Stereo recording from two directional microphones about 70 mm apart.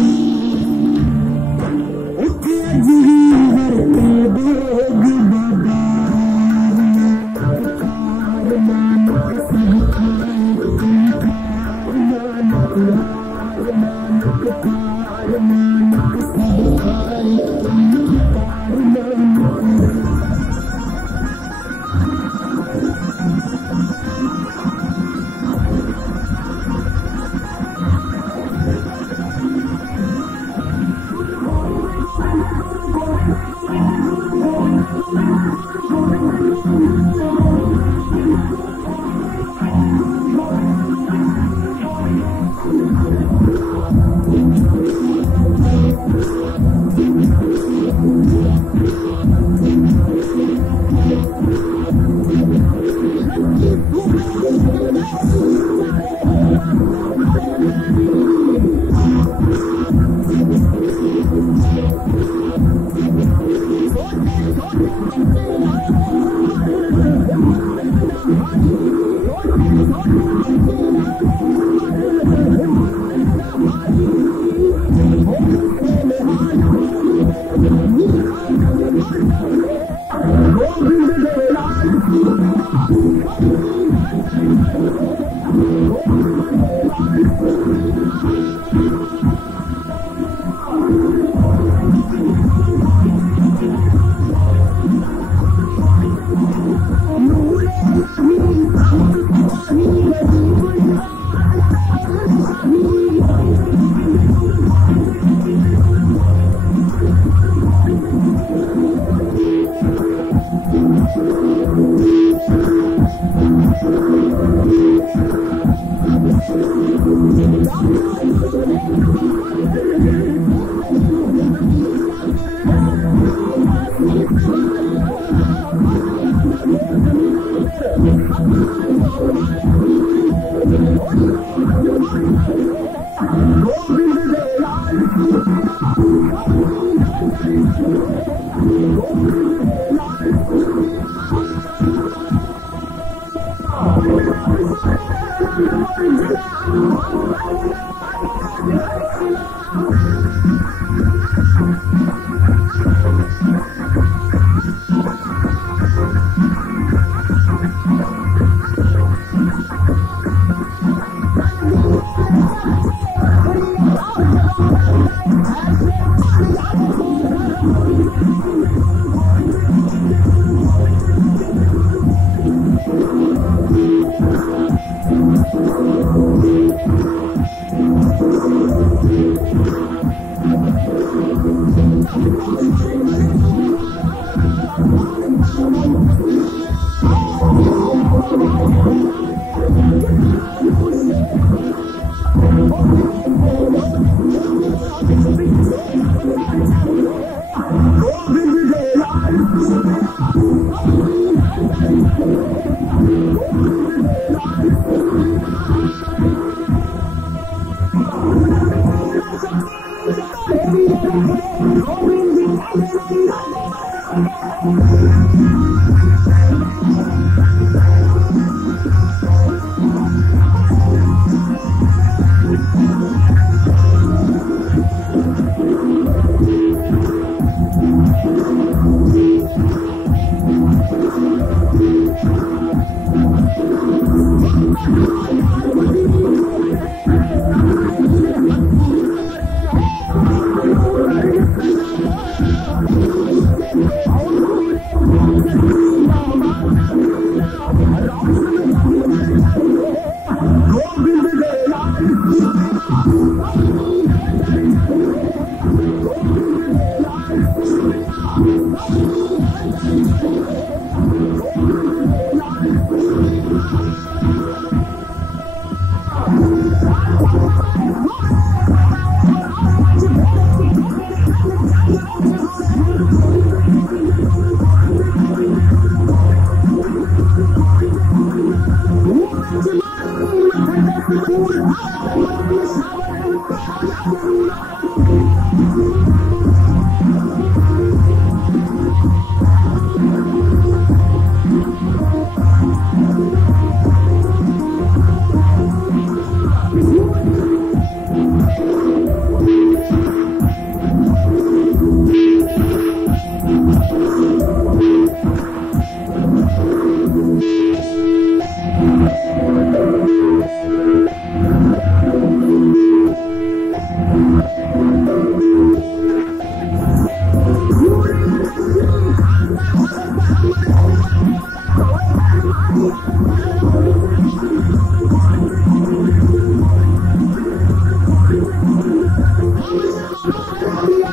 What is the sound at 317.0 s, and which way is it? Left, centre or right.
Music, right.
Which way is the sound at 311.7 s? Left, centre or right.
Right.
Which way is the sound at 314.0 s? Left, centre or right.
Right.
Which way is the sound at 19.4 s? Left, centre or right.
Right.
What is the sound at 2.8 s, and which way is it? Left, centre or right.
Music, right.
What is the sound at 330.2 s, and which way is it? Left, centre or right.
Music, right.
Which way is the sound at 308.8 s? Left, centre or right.
Right.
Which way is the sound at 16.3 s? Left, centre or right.
Right.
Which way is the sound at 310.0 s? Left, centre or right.
Centre.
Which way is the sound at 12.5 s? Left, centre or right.
Right.